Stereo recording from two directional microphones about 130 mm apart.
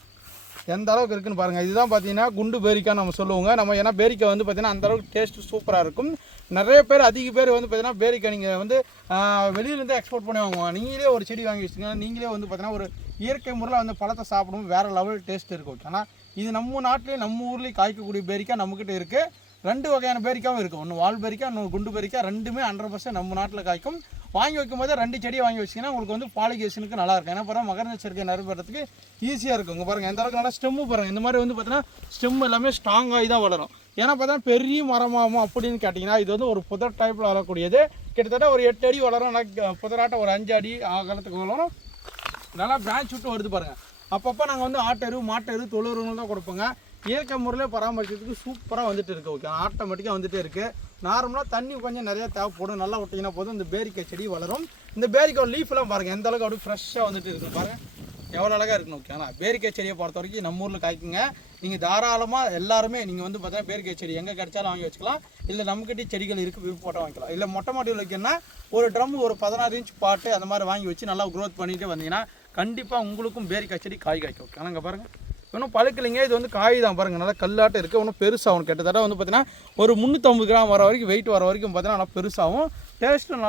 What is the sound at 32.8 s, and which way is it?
A man's voice, 60° right (ahead or behind).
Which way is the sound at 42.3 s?
10° right (ahead or behind).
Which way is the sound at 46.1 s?
10° right (ahead or behind).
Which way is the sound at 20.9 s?
25° right (ahead or behind).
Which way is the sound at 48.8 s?
10° right (ahead or behind).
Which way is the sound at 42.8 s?
15° right (ahead or behind).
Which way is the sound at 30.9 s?
45° right (ahead or behind).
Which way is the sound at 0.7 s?
35° right (ahead or behind).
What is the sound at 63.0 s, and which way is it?
Speech, 35° right (ahead or behind).